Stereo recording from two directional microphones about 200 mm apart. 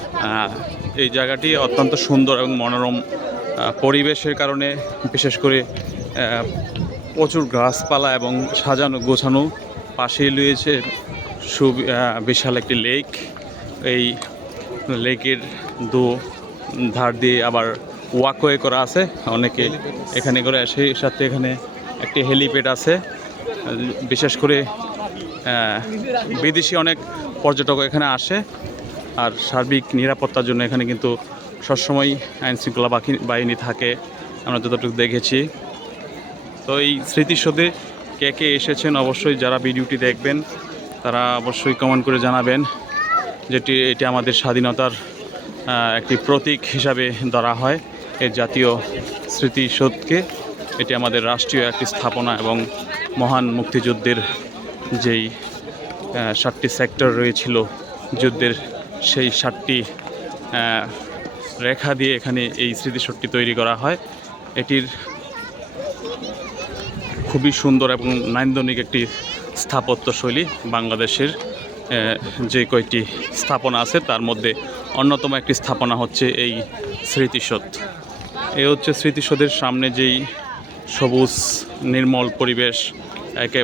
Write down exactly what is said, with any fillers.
এই জায়গাটি অত্যন্ত সুন্দর এবং মনোরম পরিবেশের কারণে, বিশেষ করে প্রচুর গাছপালা এবং সাজানো গোছানো, পাশেই রয়েছে সু বিশাল একটি লেক। এই লেকের দু ধার দিয়ে আবার ওয়াকওয়ে করা আছে, অনেকে এখানে করে আসে। সাথে এখানে একটি হেলিপ্যাড আছে, বিশেষ করে বিদেশি অনেক পর্যটক এখানে আসে। আর সার্বিক নিরাপত্তার জন্য এখানে কিন্তু সবসময় আইনশৃঙ্খলা বাহিনী থাকে, আমরা যতটুকু দেখেছি। তো এই স্মৃতিসৌধে কে কে এসেছেন অবশ্যই যারা ভিডিওটি দেখবেন তারা অবশ্যই কমেন্ট করে জানাবেন, যেটি এটি আমাদের স্বাধীনতার একটি প্রতীক হিসাবে ধরা হয়। এই জাতীয় স্মৃতিসৌধকে এটি আমাদের রাষ্ট্রীয় একটি স্থাপনা এবং মহান মুক্তিযুদ্ধের যেই ষাটটি সেক্টর রয়েছিল যুদ্ধের, সেই ষাটটি রেখা দিয়ে এখানে এই স্মৃতিসৌধটি তৈরি করা হয়। এটির খুবই সুন্দর এবং নান্দনিক একটি স্থাপত্যশৈলী। বাংলাদেশের যে কয়েকটি স্থাপনা আছে তার মধ্যে অন্যতম একটি স্থাপনা হচ্ছে এই স্মৃতিসৌধ। এই হচ্ছে স্মৃতিসৌধের সামনে যেই সবুজ নির্মল পরিবেশ, একে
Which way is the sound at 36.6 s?
5° left (ahead or behind).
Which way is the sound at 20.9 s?
25° left (ahead or behind).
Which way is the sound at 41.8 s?
5° left (ahead or behind).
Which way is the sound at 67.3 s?
10° left (ahead or behind).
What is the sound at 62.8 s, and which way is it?
A man's voice, centre (ahead or behind).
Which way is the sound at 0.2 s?
5° left (ahead or behind).